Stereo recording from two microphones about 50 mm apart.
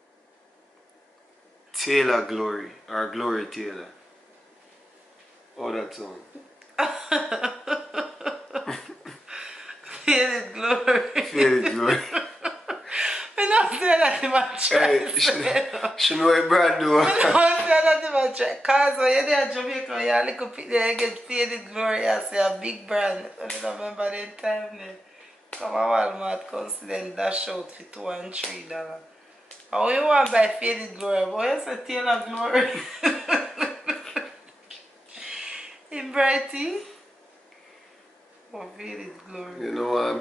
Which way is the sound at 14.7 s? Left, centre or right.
Centre.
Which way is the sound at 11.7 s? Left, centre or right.
Centre.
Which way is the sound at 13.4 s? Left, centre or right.
Right.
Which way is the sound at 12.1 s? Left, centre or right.
Centre.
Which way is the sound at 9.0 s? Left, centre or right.
Centre.